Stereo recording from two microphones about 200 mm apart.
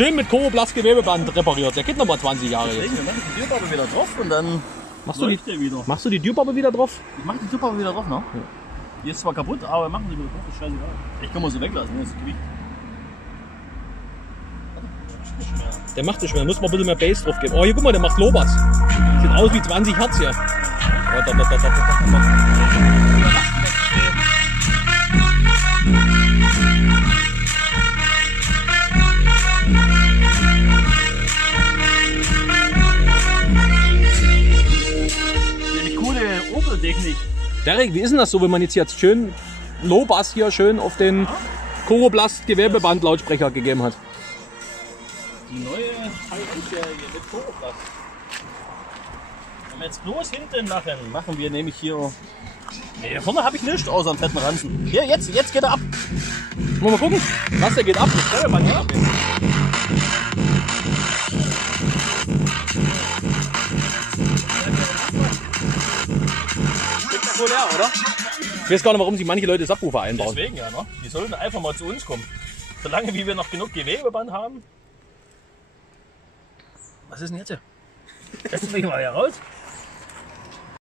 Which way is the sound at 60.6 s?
5° left (ahead or behind).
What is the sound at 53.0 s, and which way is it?
Speech, 5° left (ahead or behind).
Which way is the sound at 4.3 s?
25° left (ahead or behind).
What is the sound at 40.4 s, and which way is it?
Speech, 20° left (ahead or behind).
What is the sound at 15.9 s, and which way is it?
Speech, 5° left (ahead or behind).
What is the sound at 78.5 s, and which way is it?
Speech, 10° right (ahead or behind).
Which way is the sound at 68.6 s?
5° left (ahead or behind).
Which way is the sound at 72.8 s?
5° left (ahead or behind).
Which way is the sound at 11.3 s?
20° left (ahead or behind).